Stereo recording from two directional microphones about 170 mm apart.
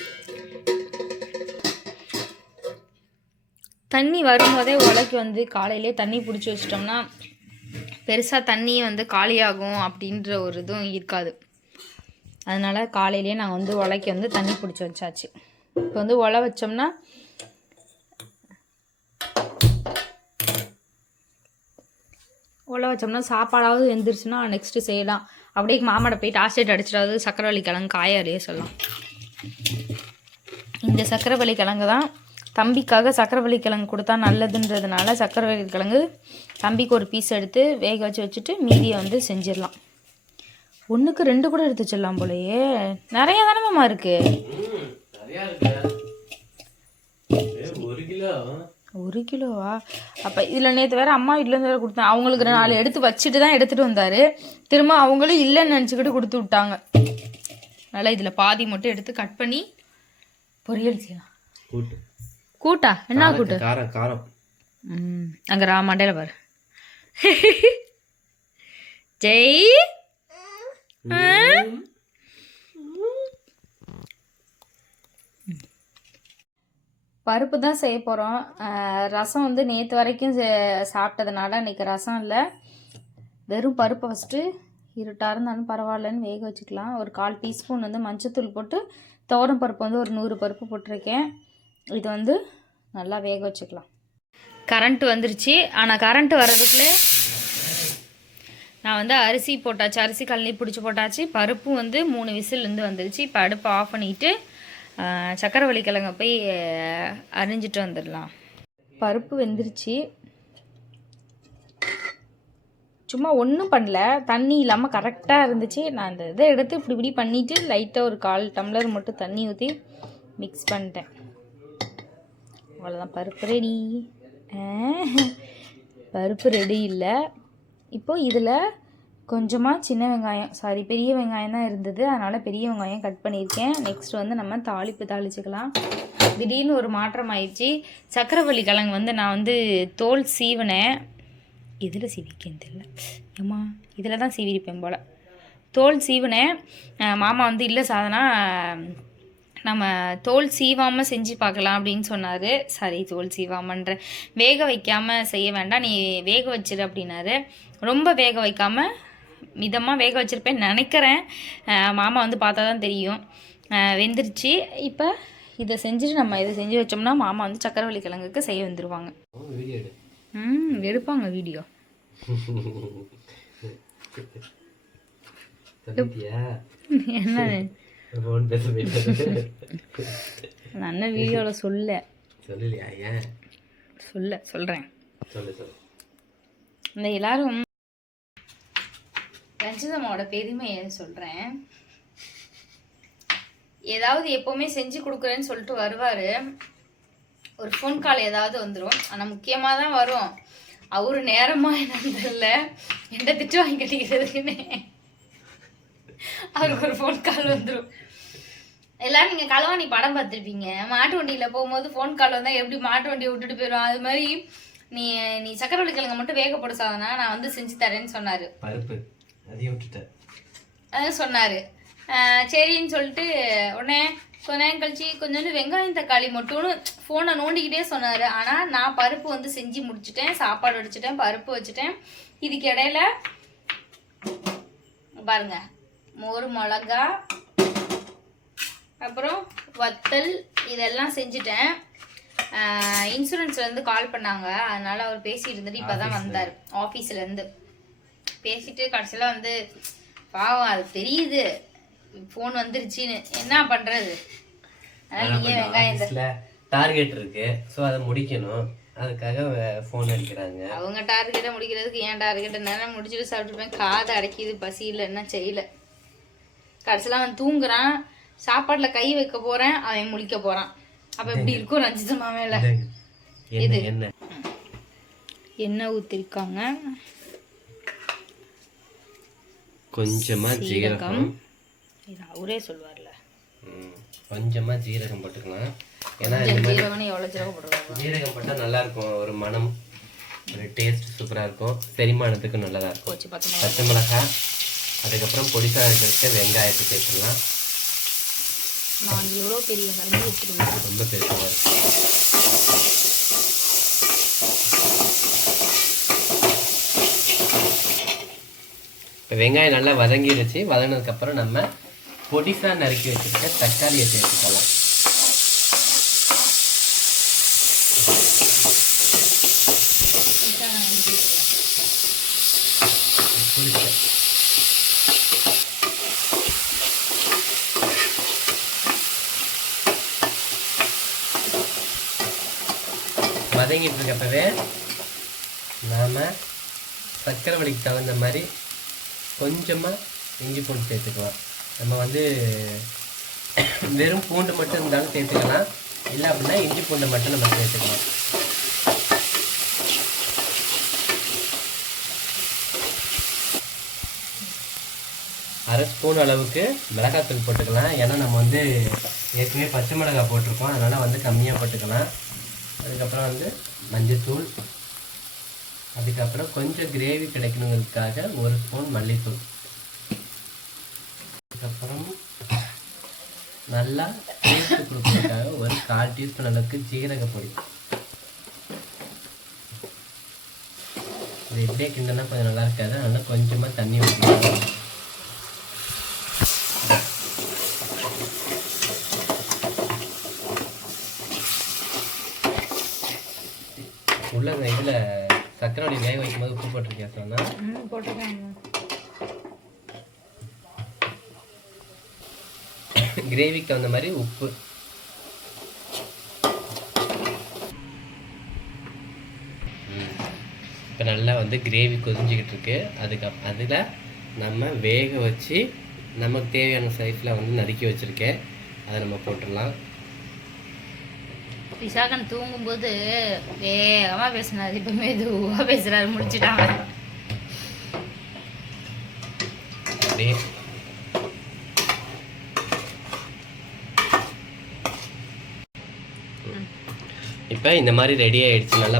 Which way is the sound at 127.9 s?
15° left (ahead or behind).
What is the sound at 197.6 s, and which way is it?
Speech, 5° left (ahead or behind).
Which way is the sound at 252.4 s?
Centre (ahead or behind).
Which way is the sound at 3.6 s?
20° right (ahead or behind).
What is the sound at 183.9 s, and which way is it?
Speech, 10° right (ahead or behind).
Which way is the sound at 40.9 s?
15° right (ahead or behind).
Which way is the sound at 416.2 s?
65° right (ahead or behind).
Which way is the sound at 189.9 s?
5° left (ahead or behind).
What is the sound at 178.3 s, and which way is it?
Speech, centre (ahead or behind).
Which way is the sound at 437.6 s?
40° right (ahead or behind).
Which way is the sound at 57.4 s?
15° right (ahead or behind).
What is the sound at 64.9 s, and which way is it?
Speech, 15° right (ahead or behind).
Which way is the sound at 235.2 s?
10° left (ahead or behind).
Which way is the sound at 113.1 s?
5° left (ahead or behind).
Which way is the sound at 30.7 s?
5° right (ahead or behind).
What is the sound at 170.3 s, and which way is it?
Speech, 10° right (ahead or behind).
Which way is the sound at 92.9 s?
25° left (ahead or behind).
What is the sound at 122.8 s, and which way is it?
A woman's voice, 5° left (ahead or behind).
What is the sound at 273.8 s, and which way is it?
Speech, 40° right (ahead or behind).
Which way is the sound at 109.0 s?
10° left (ahead or behind).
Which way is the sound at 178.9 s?
20° right (ahead or behind).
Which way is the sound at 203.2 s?
5° left (ahead or behind).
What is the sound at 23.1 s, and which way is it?
A woman's voice, 20° left (ahead or behind).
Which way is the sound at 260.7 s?
5° left (ahead or behind).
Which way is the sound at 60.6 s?
15° right (ahead or behind).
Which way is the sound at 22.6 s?
15° left (ahead or behind).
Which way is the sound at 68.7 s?
5° right (ahead or behind).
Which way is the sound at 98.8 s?
5° left (ahead or behind).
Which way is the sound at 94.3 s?
Centre (ahead or behind).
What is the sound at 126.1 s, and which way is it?
A woman's voice, 5° right (ahead or behind).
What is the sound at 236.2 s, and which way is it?
Speech, 20° left (ahead or behind).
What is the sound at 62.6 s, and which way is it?
A woman's voice, 25° right (ahead or behind).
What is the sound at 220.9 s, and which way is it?
A woman's voice, 5° left (ahead or behind).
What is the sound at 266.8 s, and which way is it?
A woman's voice, 10° left (ahead or behind).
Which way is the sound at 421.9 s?
15° right (ahead or behind).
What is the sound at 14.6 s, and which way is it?
A woman's voice, 10° right (ahead or behind).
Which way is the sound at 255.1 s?
15° left (ahead or behind).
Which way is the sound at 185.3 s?
10° right (ahead or behind).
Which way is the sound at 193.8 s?
5° left (ahead or behind).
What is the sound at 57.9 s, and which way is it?
Speech, 10° right (ahead or behind).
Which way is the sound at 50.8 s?
35° right (ahead or behind).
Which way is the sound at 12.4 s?
5° left (ahead or behind).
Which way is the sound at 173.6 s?
20° right (ahead or behind).